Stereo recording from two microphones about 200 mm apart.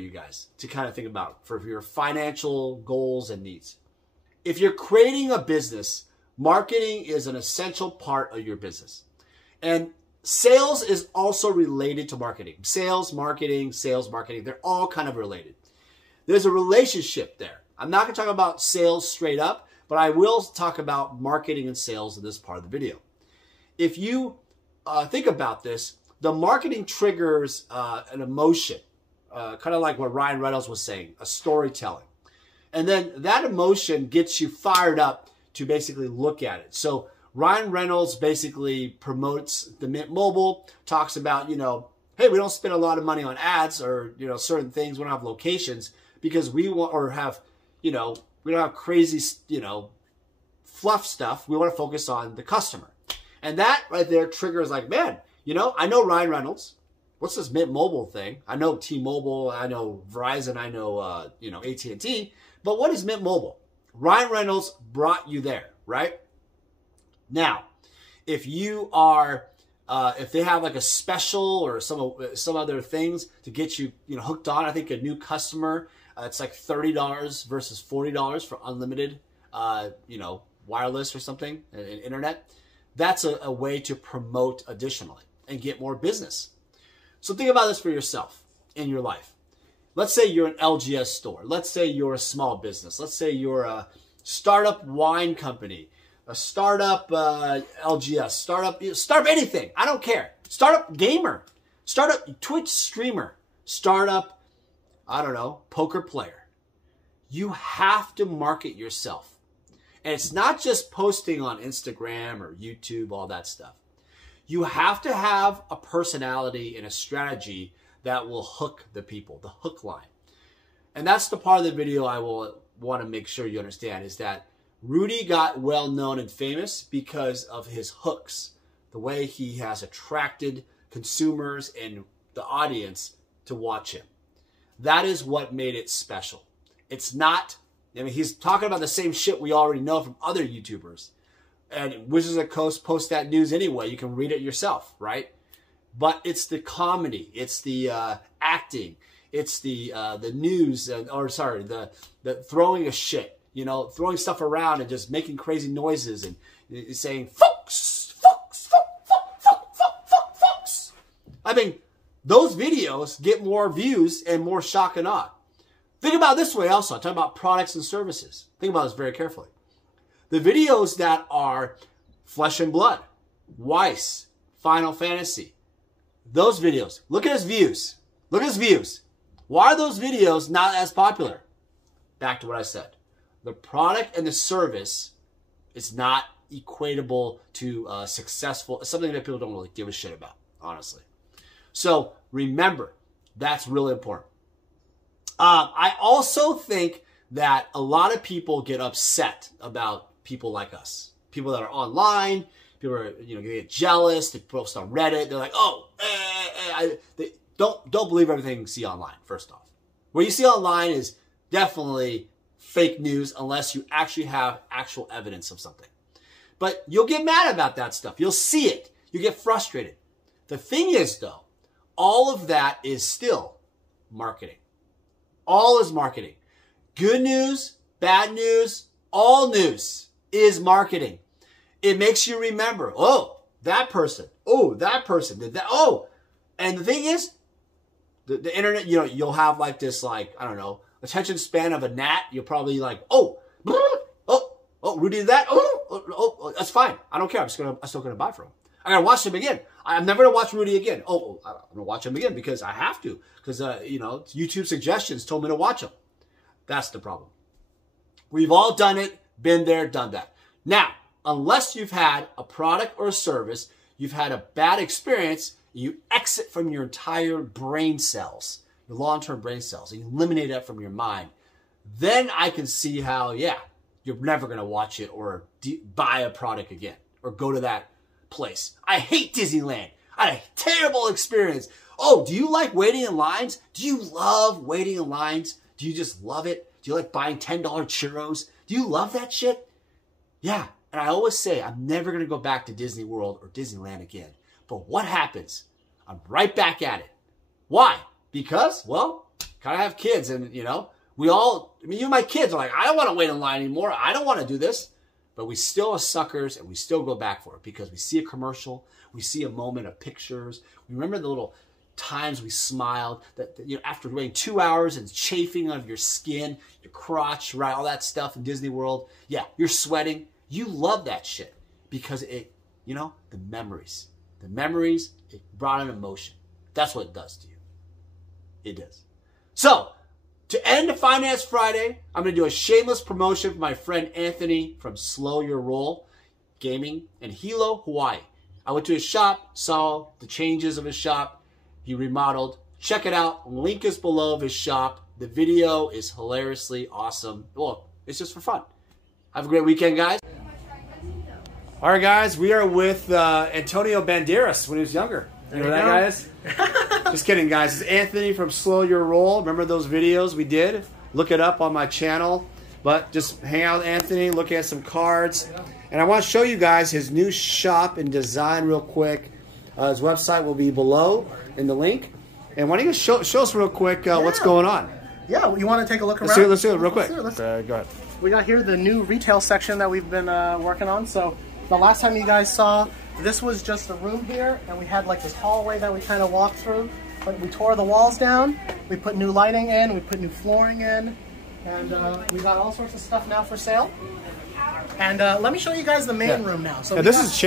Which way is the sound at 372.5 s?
5° right (ahead or behind).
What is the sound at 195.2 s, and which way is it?
A man's voice, centre (ahead or behind).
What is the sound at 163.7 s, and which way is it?
Speech, centre (ahead or behind).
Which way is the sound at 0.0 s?
Centre (ahead or behind).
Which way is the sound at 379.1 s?
25° left (ahead or behind).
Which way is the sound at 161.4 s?
Centre (ahead or behind).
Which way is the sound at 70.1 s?
Centre (ahead or behind).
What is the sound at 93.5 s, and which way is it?
Speech, centre (ahead or behind).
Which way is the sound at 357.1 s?
Centre (ahead or behind).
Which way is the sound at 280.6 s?
5° right (ahead or behind).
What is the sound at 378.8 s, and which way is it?
Speech, 40° left (ahead or behind).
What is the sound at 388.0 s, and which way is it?
A woman's voice, 10° right (ahead or behind).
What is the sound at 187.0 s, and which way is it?
Speech, centre (ahead or behind).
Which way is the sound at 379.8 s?
15° right (ahead or behind).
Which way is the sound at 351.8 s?
Centre (ahead or behind).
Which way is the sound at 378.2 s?
65° left (ahead or behind).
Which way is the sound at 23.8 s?
Centre (ahead or behind).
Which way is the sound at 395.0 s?
5° right (ahead or behind).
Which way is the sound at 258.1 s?
5° right (ahead or behind).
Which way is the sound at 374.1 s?
Centre (ahead or behind).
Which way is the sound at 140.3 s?
Centre (ahead or behind).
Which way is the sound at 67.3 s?
Centre (ahead or behind).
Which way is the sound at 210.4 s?
Centre (ahead or behind).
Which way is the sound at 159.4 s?
Centre (ahead or behind).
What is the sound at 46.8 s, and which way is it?
Speech, centre (ahead or behind).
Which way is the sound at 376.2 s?
Centre (ahead or behind).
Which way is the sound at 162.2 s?
Centre (ahead or behind).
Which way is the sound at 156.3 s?
Centre (ahead or behind).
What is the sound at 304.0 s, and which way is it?
Speech, centre (ahead or behind).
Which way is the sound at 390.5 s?
50° right (ahead or behind).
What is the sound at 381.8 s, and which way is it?
A woman's voice, 30° right (ahead or behind).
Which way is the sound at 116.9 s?
Centre (ahead or behind).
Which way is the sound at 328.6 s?
Centre (ahead or behind).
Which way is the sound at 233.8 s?
Centre (ahead or behind).